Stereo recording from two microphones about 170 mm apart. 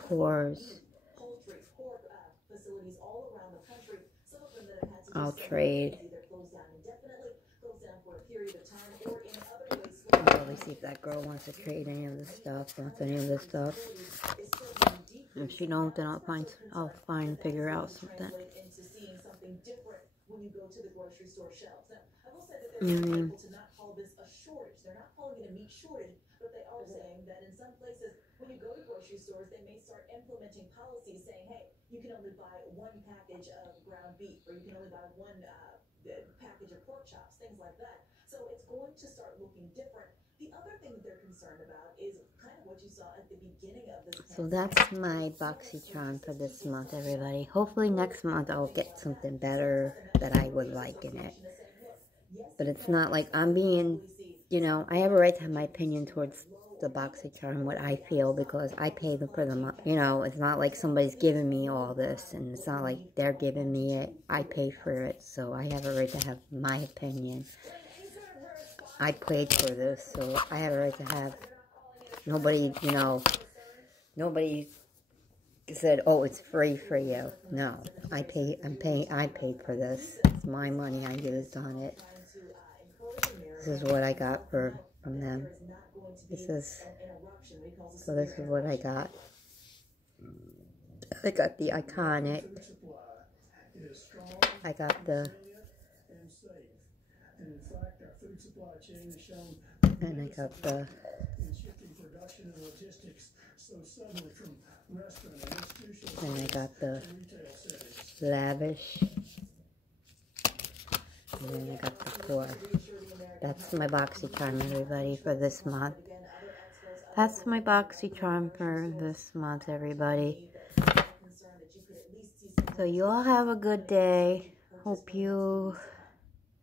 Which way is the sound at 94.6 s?
20° right (ahead or behind).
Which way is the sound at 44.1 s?
20° right (ahead or behind).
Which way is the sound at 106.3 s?
40° left (ahead or behind).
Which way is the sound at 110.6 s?
40° left (ahead or behind).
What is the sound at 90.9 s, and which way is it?
A woman's voice, 15° right (ahead or behind).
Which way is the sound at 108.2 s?
20° right (ahead or behind).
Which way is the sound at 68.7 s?
20° right (ahead or behind).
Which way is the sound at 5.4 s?
20° right (ahead or behind).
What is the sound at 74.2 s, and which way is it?
Speech, 10° right (ahead or behind).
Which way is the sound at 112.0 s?
30° right (ahead or behind).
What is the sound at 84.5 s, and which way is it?
A woman's voice, 15° right (ahead or behind).